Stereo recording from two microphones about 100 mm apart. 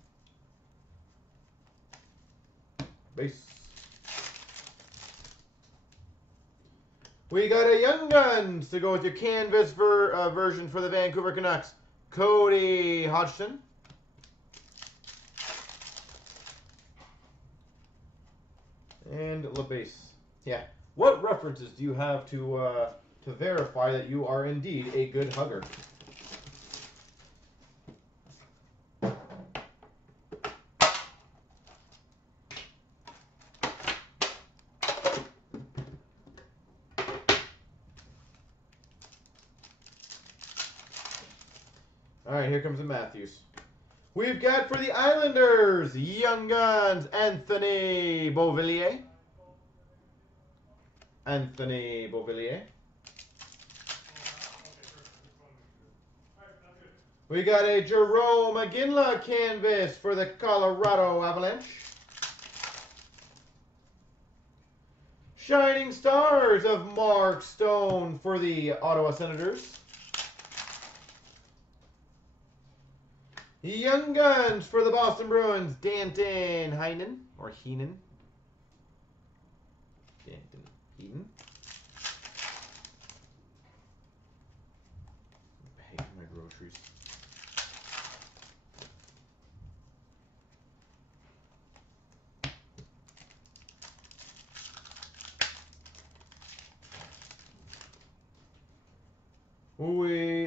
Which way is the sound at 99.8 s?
30° left (ahead or behind).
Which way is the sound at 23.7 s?
30° left (ahead or behind).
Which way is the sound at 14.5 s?
20° left (ahead or behind).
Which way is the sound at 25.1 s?
15° left (ahead or behind).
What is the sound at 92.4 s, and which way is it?
Finger snapping, 10° left (ahead or behind).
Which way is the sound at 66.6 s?
35° left (ahead or behind).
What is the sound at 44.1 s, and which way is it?
A man's voice, 30° left (ahead or behind).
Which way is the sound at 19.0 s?
40° left (ahead or behind).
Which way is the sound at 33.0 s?
15° left (ahead or behind).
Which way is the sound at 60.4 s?
35° left (ahead or behind).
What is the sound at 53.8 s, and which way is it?
Typewriter, 20° left (ahead or behind).